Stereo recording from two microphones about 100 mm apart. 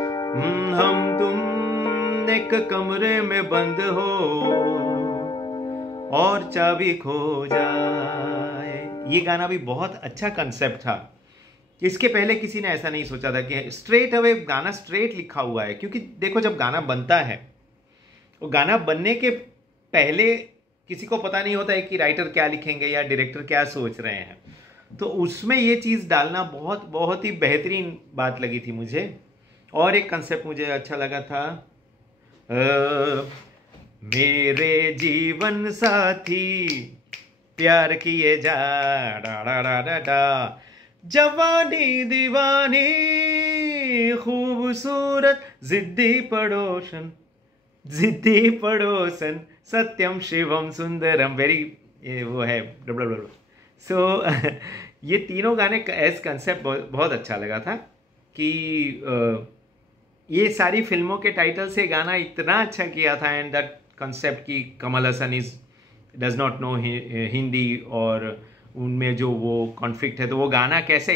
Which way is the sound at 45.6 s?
35° right (ahead or behind).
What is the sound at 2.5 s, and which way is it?
Speech, 25° right (ahead or behind).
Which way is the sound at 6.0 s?
25° right (ahead or behind).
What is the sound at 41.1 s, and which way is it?
Music, 40° right (ahead or behind).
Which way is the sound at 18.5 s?
30° right (ahead or behind).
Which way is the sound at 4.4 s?
40° left (ahead or behind).